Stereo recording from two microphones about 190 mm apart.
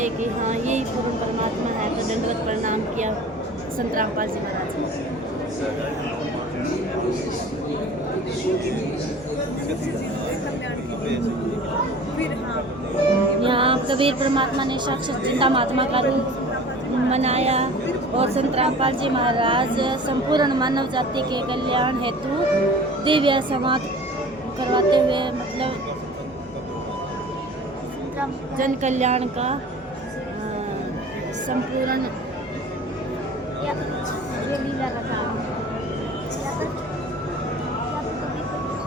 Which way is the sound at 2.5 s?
40° right (ahead or behind).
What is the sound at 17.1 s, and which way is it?
A woman's voice, 35° right (ahead or behind).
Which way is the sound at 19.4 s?
25° right (ahead or behind).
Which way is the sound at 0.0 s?
40° right (ahead or behind).